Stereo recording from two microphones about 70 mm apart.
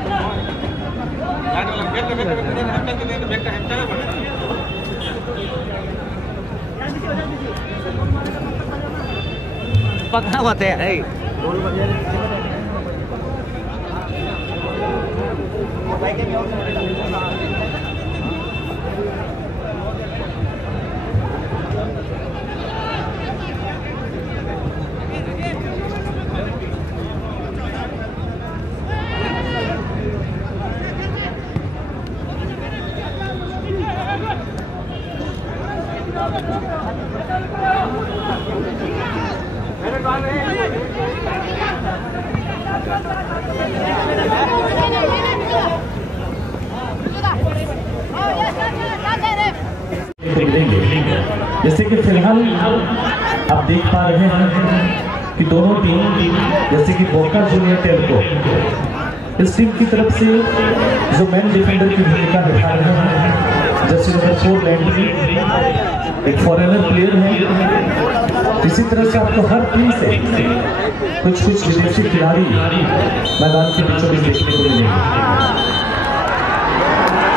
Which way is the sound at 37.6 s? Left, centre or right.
Centre.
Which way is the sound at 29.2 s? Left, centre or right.
Centre.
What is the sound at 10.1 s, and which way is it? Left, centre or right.
Speech, centre.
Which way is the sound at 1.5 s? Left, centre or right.
Centre.